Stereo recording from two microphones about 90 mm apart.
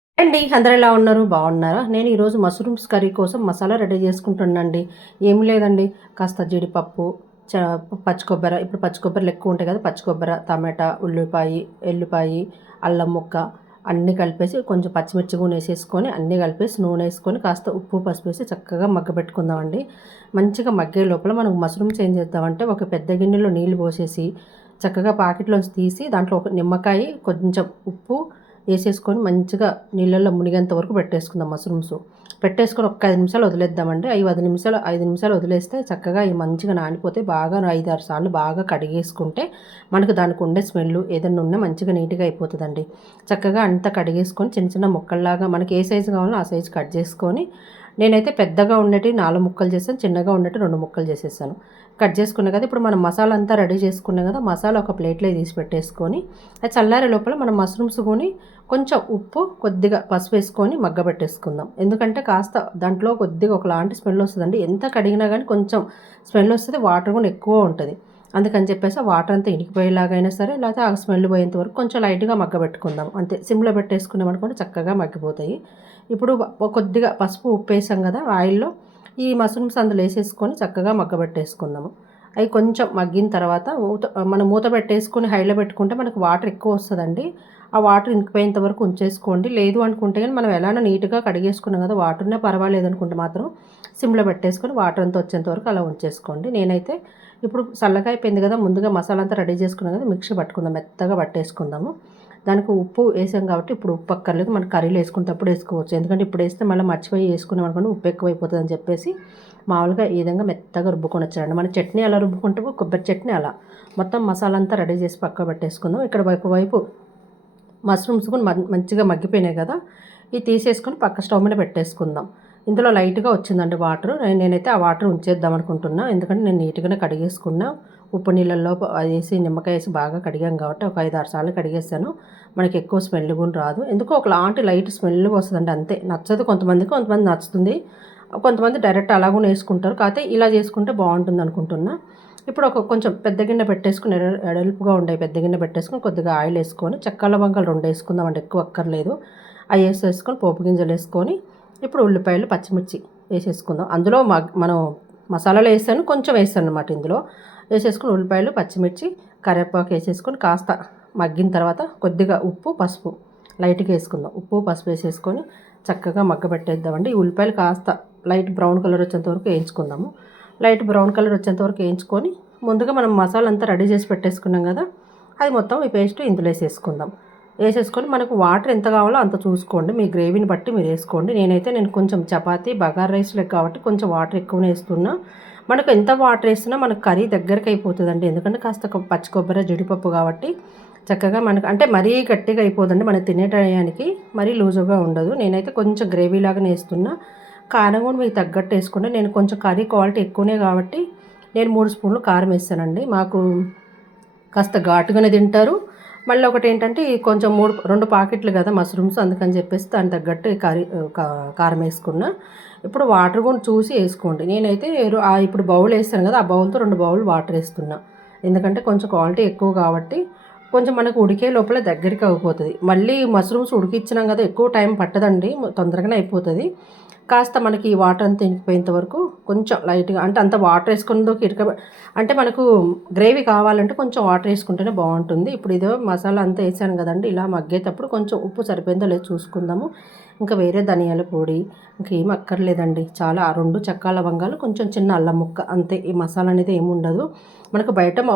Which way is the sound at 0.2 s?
30° right (ahead or behind).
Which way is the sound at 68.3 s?
20° right (ahead or behind).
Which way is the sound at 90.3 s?
20° right (ahead or behind).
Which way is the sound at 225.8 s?
20° right (ahead or behind).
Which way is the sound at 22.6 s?
20° right (ahead or behind).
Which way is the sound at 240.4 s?
20° right (ahead or behind).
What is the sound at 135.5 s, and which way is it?
Speech, 15° right (ahead or behind).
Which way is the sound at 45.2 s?
15° right (ahead or behind).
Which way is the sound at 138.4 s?
15° right (ahead or behind).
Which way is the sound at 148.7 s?
20° right (ahead or behind).